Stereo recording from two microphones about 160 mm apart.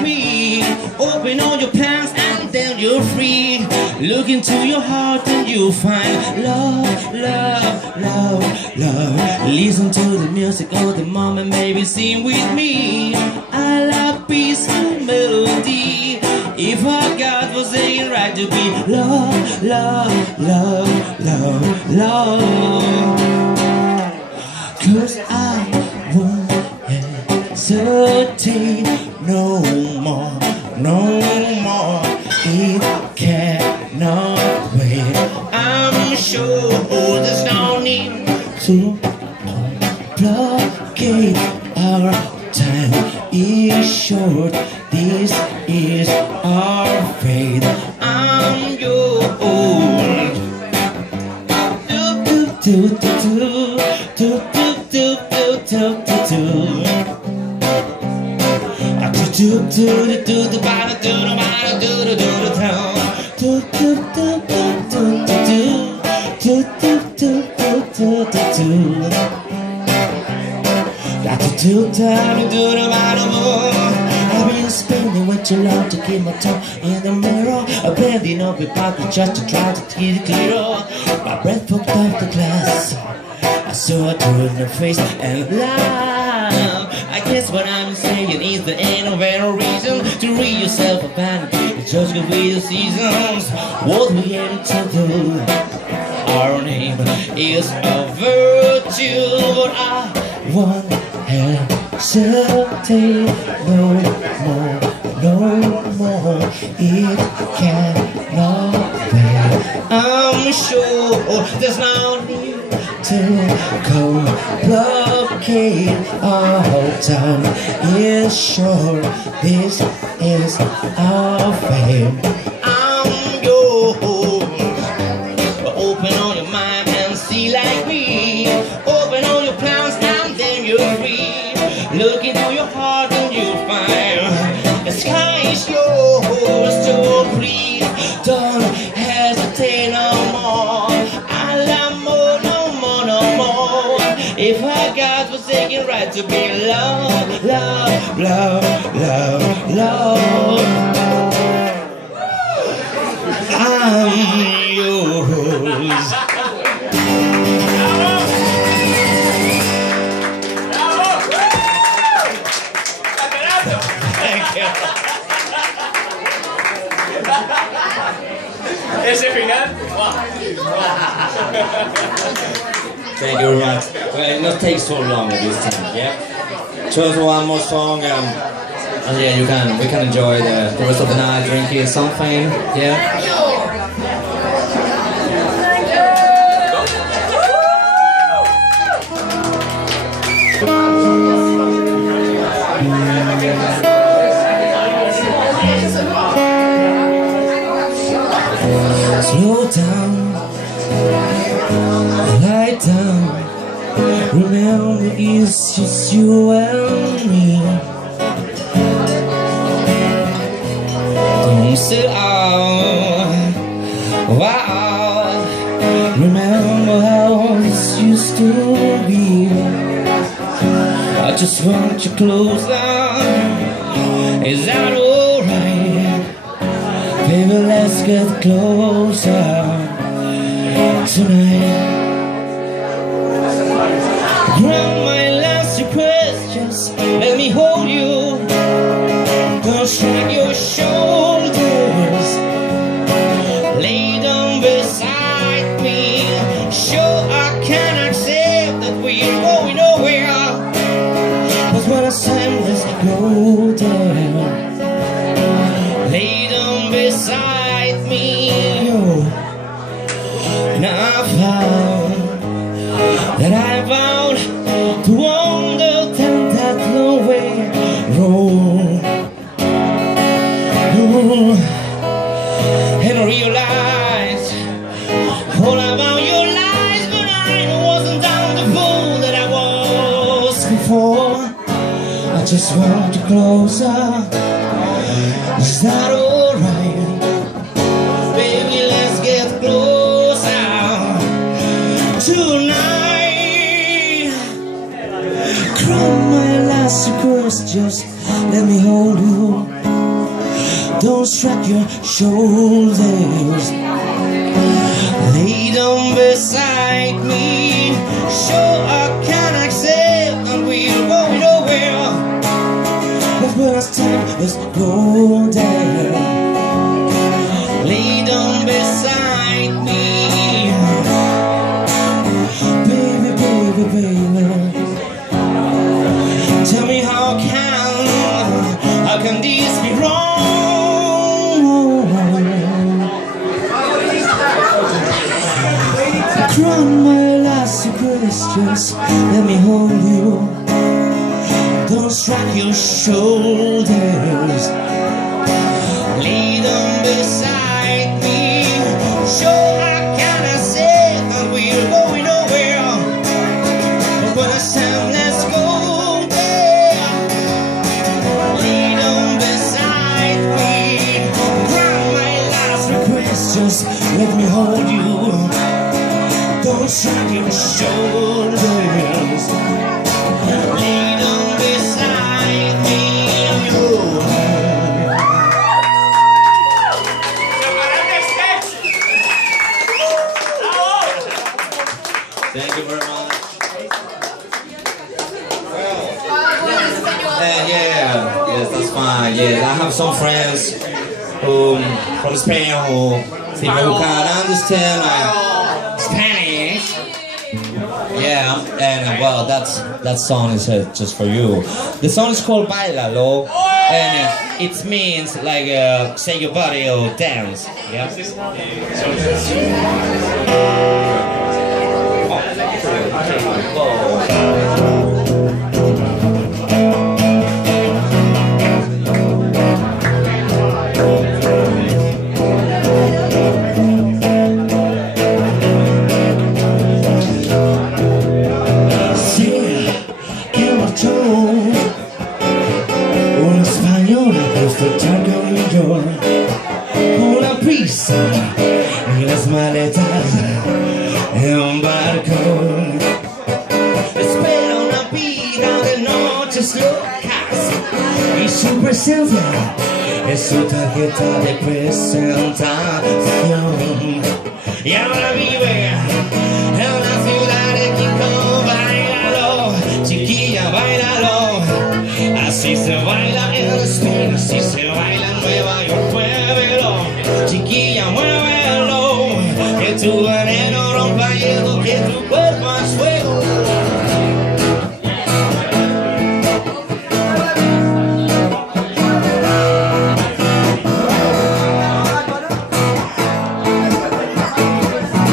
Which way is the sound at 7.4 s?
40° right (ahead or behind).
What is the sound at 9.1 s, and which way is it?
Music, 40° right (ahead or behind).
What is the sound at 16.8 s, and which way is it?
Music, 40° right (ahead or behind).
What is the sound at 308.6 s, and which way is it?
Music, 45° right (ahead or behind).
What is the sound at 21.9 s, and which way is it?
Music, 45° right (ahead or behind).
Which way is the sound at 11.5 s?
40° right (ahead or behind).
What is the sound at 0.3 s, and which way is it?
Music, 40° right (ahead or behind).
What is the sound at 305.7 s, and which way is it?
Music, 45° right (ahead or behind).